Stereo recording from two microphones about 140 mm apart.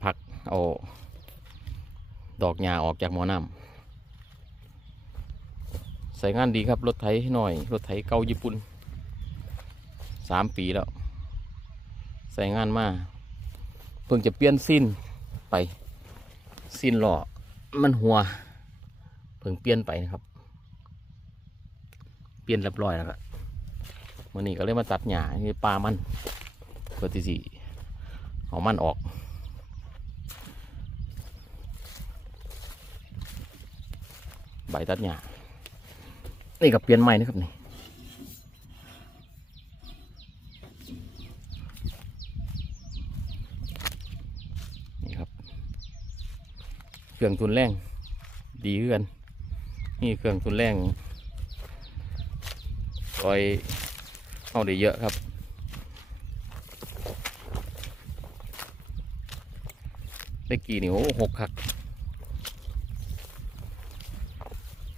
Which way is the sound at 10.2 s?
Centre (ahead or behind).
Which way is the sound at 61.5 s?
15° left (ahead or behind).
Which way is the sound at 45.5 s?
50° left (ahead or behind).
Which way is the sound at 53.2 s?
Centre (ahead or behind).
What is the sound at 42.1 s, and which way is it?
Bird, 90° left.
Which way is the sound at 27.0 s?
10° left (ahead or behind).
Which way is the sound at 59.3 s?
Centre (ahead or behind).